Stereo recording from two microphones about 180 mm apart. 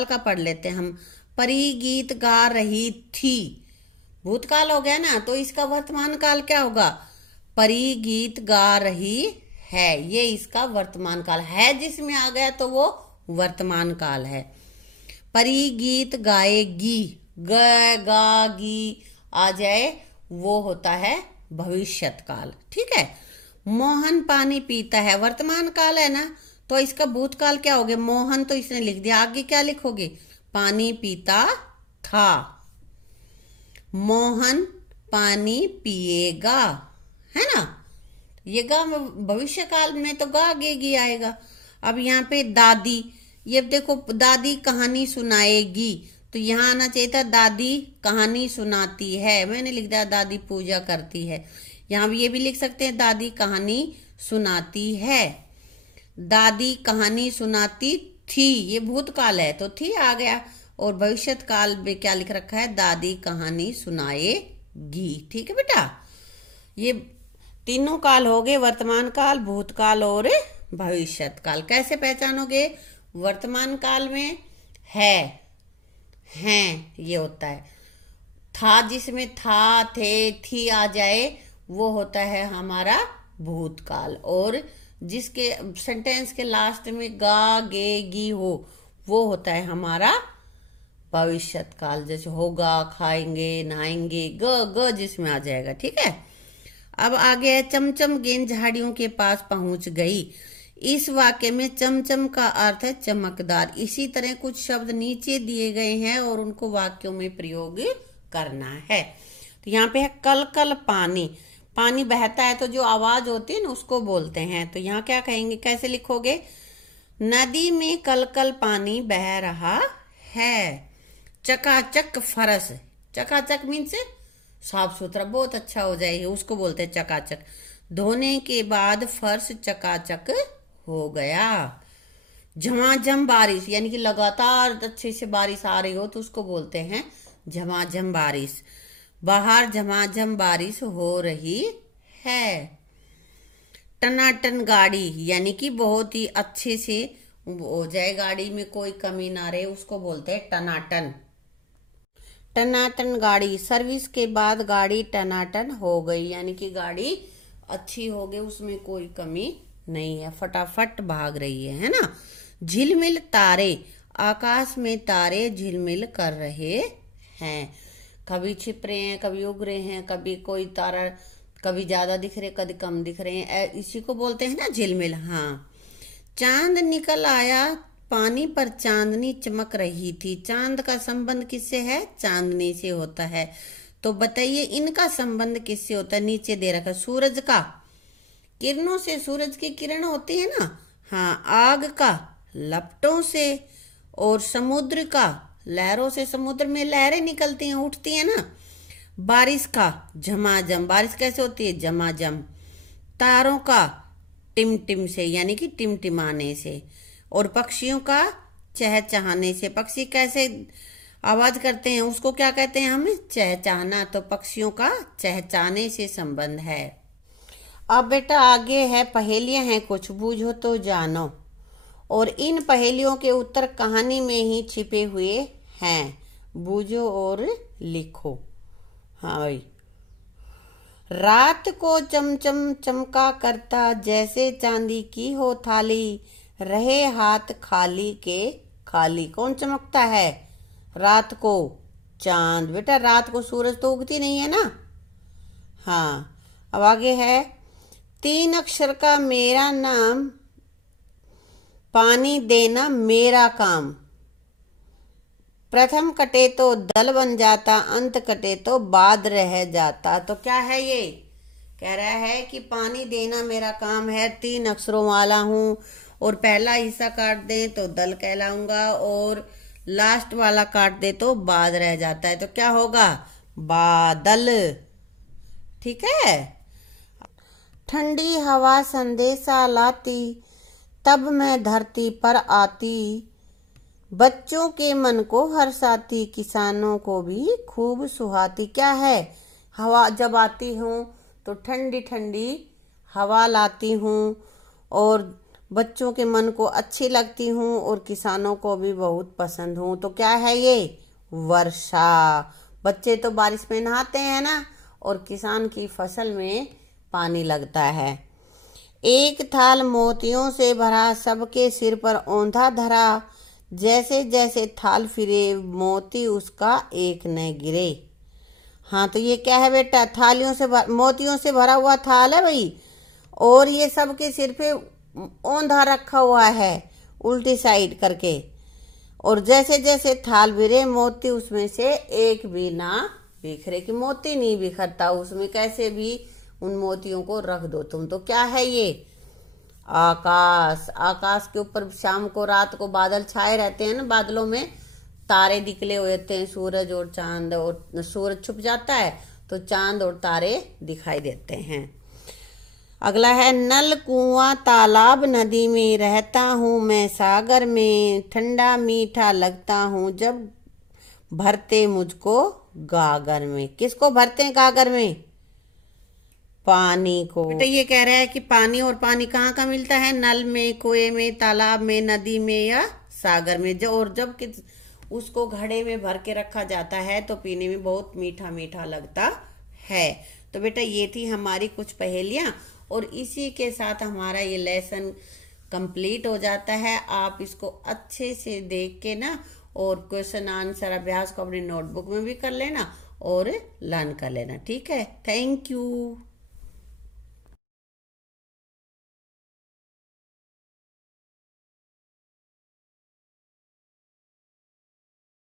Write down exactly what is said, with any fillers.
का पढ़ लेते हैं हम। परी गीत गा रही थी, भूतकाल हो गया ना, तो इसका वर्तमान काल क्या होगा? परी गीत गा रही है, ये इसका वर्तमान काल है। जिसमें आ गया तो वो वर्तमान काल है। परी गीत गाएगी, ग गा गी आ जाए, वो होता है भविष्यत काल। ठीक है। मोहन पानी पीता है, वर्तमान काल है ना, तो इसका भूतकाल क्या हो गया? मोहन तो इसने लिख दिया, आगे क्या लिखोगे? पानी पीता था। मोहन पानी पिएगा, है ना, ये गा भविष्य काल में तो गा गेगी आएगा। अब यहाँ पे दादी, ये देखो दादी कहानी सुनाएगी, तो यहाँ आना चाहिए था दादी कहानी सुनाती है, मैंने लिख दिया दादी पूजा करती है। यहाँ ये भी लिख सकते हैं दादी कहानी सुनाती है। दादी कहानी सुनाती थी, ये भूतकाल है तो थी आ गया, और भविष्यत काल में क्या लिख रखा है? दादी कहानी सुनाएगी। ठीक है बेटा, ये तीनों काल हो गए, वर्तमान काल, भूतकाल और भविष्यत काल। कैसे पहचानोगे? वर्तमान काल में है, हैं ये होता है। था जिसमें था, थे, थी आ जाए, वो होता है हमारा भूतकाल। और जिसके सेंटेंस के लास्ट में गा गे गी हो, वो होता है हमारा भविष्यत काल। जैसे होगा, खाएंगे, नहाएंगे, ग ग जिसमें आ जाएगा। ठीक है। अब आगे है चमचम गेंद झाड़ियों के पास पहुंच गई। इस वाक्य में चमचम का अर्थ है चमकदार। इसी तरह कुछ शब्द नीचे दिए गए हैं और उनको वाक्यों में प्रयोग करना है। तो यहाँ पे है कल कल पानी, पानी बहता है तो जो आवाज होती है ना उसको बोलते हैं। तो यहाँ क्या कहेंगे, कैसे लिखोगे? नदी में कल कल पानी बह रहा है। चकाचक फरस, चकाचक मीन्स साफ सुथरा, बहुत अच्छा हो जाए, उसको बोलते हैं चकाचक। धोने के बाद फर्श चकाचक हो गया। झमाझम बारिश, यानी कि लगातार अच्छे से बारिश आ रही हो तो उसको बोलते हैं झमाझम बारिश। बाहर झमाझम बारिश हो रही है। टनाटन गाड़ी, यानी कि बहुत ही अच्छे से हो जाए, गाड़ी में कोई कमी ना रहे, उसको बोलते हैं टनाटन। टनाटन गाड़ी, सर्विस के बाद गाड़ी टनाटन हो गई, यानी कि गाड़ी अच्छी हो गई, उसमें कोई कमी नहीं है, फटाफट भाग रही है, है ना। झिलमिल तारे, आकाश में तारे झिलमिल कर रहे हैं, कभी छिप रहे हैं, कभी उग रहे हैं, कभी कोई तारा कभी ज्यादा दिख रहे, कभी कम दिख रहे हैं, इसी को बोलते हैं ना झिलमिल। हाँ। चांद निकल आया, पानी पर चांदनी चमक रही थी। चांद का संबंध किससे है? चांदनी से होता है। तो बताइए इनका संबंध किससे होता है? नीचे दे रखा सूरज का, किरणों से, सूरज की किरण होती है ना। हाँ। आग का, लपटों से, और समुद्र का, लहरों से, समुद्र में लहरें निकलती हैं, उठती हैं ना। बारिश का, झमाझम, बारिश कैसे होती है? झमाझम। तारों का, टिमटिम से, यानी कि टिमटिमाने से, और पक्षियों का चहचहाने से। पक्षी कैसे आवाज करते हैं उसको क्या कहते हैं हम? चहचहाना। तो पक्षियों का चहचहाने से संबंध है। अब बेटा आगे है पहेलियां हैं कुछ, बूझो तो जानो, और इन पहेलियों के उत्तर कहानी में ही छिपे हुए हैं, बूझो और लिखो। हाँ भाई। रात को चमचम चमका करता जैसे चांदी की हो थाली, रहे हाथ खाली के खाली। कौन चमकता है रात को? चांद। बेटा रात को सूरज तो उगती नहीं है ना। हाँ। अब आगे है, तीन अक्षर का मेरा नाम, पानी देना मेरा काम, प्रथम कटे तो दल बन जाता, अंत कटे तो बाद रह जाता। तो क्या है ये? कह रहा है कि पानी देना मेरा काम है, तीन अक्षरों वाला हूँ, और पहला हिस्सा काट दे तो दल कहलाऊंगा, और लास्ट वाला काट दे तो बाद रह जाता है। तो क्या होगा? बादल। ठीक है। ठंडी हवा संदेशा लाती, तब मैं धरती पर आती, बच्चों के मन को हर्षाती, किसानों को भी खूब सुहाती। क्या है? हवा जब आती हूँ तो ठंडी ठंडी हवा लाती हूँ, और बच्चों के मन को अच्छी लगती हूँ, और किसानों को भी बहुत पसंद हूँ। तो क्या है ये? वर्षा। बच्चे तो बारिश में नहाते हैं ना, और किसान की फसल में पानी लगता है। एक थाल मोतियों से भरा, सबके सिर पर औंधा धरा, जैसे जैसे थाल फिरे, मोती उसका एक न गिरे। हाँ, तो ये क्या है बेटा? थालियों से भर, मोतियों से भरा हुआ थाल है भाई, और ये सबके सिर पे औंधा रखा हुआ है उल्टी साइड करके, और जैसे जैसे थाल गिरे, मोती उसमें से एक भी ना बिखरे। कि मोती नहीं बिखरता उसमें, कैसे भी उन मोतियों को रख दो तुम। तो क्या है ये? आकाश। आकाश के ऊपर शाम को रात को बादल छाए रहते हैं ना, बादलों में तारे निकले हुए होते हैं, सूरज और चांद, और सूरज छुप जाता है तो चांद और तारे दिखाई देते हैं। अगला है, नल कुआं तालाब नदी में, रहता हूँ मैं सागर में, ठंडा मीठा लगता हूँ जब भरते मुझको गागर में। किसको भरते हैं गागर में? पानी को। बेटा ये कह रहा है कि पानी, और पानी कहाँ का मिलता है? नल में, कुएं में, तालाब में, नदी में या सागर में। जो और जब कि उसको घड़े में भर के रखा जाता है तो पीने में बहुत मीठा मीठा लगता है। तो बेटा ये थी हमारी कुछ पहेलियां, और इसी के साथ हमारा ये लेसन कंप्लीट हो जाता है। आप इसको अच्छे से देख के ना, और क्वेश्चन आंसर अभ्यास को अपनी नोटबुक में भी कर लेना और लर्न कर लेना। ठीक है। Thank you.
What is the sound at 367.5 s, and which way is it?
A woman's voice, 45° left (ahead or behind).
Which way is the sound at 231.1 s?
30° left (ahead or behind).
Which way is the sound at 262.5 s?
50° left (ahead or behind).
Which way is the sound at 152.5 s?
30° left (ahead or behind).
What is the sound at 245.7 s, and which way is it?
Speech, 30° left (ahead or behind).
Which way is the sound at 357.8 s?
30° left (ahead or behind).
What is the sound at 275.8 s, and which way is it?
Speech, 35° left (ahead or behind).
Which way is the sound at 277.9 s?
20° left (ahead or behind).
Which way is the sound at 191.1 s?
45° left (ahead or behind).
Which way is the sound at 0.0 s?
50° left (ahead or behind).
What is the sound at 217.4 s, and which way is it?
Speech, 25° left (ahead or behind).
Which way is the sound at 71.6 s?
50° left (ahead or behind).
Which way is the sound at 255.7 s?
25° left (ahead or behind).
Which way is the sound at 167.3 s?
35° left (ahead or behind).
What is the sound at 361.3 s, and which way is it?
Speech, 30° left (ahead or behind).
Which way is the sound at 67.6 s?
35° left (ahead or behind).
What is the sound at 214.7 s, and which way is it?
A woman's voice, 45° left (ahead or behind).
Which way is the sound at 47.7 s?
50° left (ahead or behind).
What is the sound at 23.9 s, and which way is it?
A woman's voice, 45° left (ahead or behind).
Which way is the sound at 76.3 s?
40° left (ahead or behind).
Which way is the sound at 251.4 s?
20° left (ahead or behind).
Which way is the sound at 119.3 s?
50° left (ahead or behind).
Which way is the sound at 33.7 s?
45° left (ahead or behind).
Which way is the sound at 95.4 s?
50° left (ahead or behind).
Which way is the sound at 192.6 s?
50° left (ahead or behind).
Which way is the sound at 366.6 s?
30° left (ahead or behind).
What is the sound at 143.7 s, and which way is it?
Speech, 50° left (ahead or behind).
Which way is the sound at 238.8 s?
25° left (ahead or behind).